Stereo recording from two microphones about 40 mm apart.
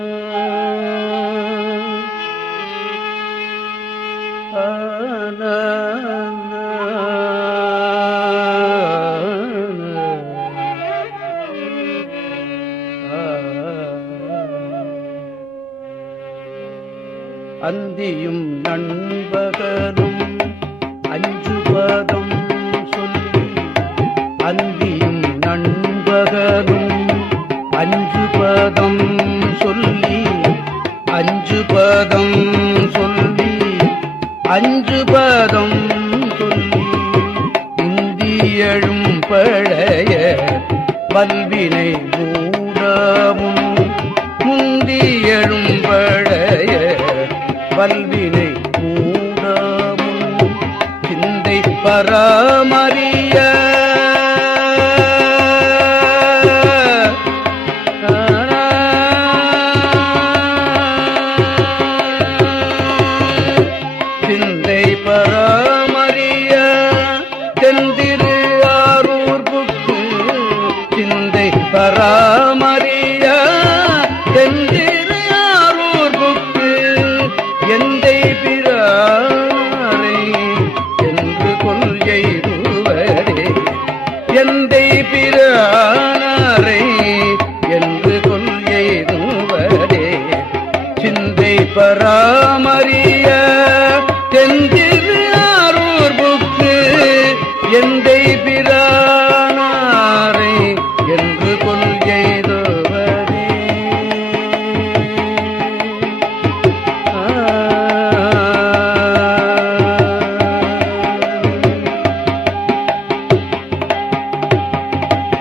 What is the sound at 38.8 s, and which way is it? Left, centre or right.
Carnatic music, right.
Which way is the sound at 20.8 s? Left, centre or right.
Right.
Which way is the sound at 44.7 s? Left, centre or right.
Right.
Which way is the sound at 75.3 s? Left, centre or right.
Right.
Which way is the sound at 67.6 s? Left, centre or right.
Right.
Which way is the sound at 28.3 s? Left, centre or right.
Centre.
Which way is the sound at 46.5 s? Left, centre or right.
Right.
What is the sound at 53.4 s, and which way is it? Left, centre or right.
Music, right.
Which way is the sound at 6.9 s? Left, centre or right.
Right.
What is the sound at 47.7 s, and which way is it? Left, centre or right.
Music, right.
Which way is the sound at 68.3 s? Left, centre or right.
Right.